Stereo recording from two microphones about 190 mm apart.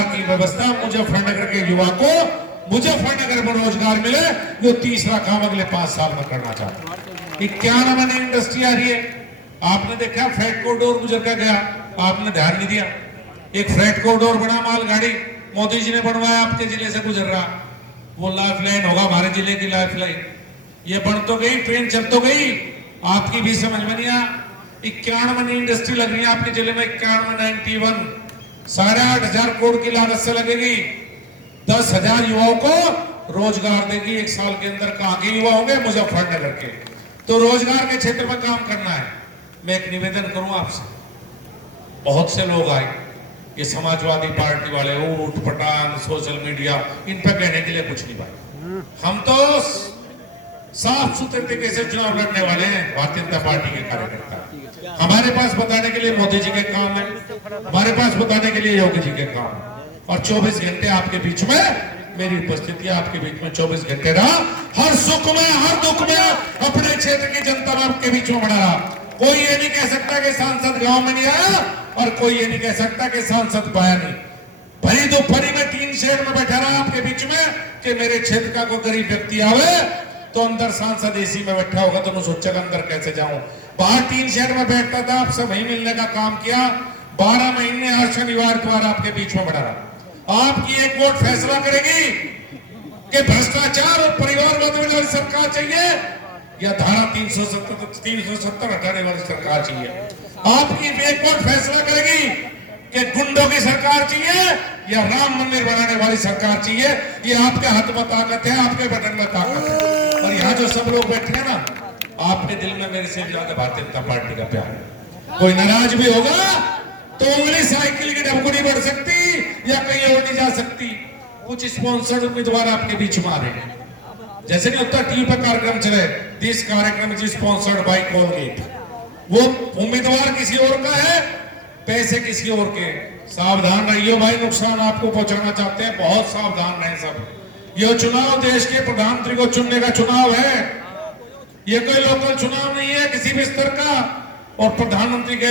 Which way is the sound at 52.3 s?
45° right (ahead or behind).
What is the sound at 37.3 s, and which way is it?
A man's voice, 40° right (ahead or behind).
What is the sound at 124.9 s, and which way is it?
A man's voice, 40° right (ahead or behind).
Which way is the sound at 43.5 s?
40° right (ahead or behind).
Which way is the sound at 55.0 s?
45° right (ahead or behind).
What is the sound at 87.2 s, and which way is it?
Speech, 45° right (ahead or behind).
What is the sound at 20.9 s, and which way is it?
A man's voice, 35° right (ahead or behind).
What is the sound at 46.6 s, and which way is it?
A man's voice, 45° right (ahead or behind).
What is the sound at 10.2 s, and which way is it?
A man's voice, 40° right (ahead or behind).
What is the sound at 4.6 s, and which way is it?
A man's voice, 40° right (ahead or behind).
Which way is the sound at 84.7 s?
45° right (ahead or behind).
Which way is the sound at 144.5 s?
40° right (ahead or behind).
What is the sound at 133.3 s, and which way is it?
A man's voice, 40° right (ahead or behind).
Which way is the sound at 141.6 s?
40° right (ahead or behind).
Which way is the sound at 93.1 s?
45° right (ahead or behind).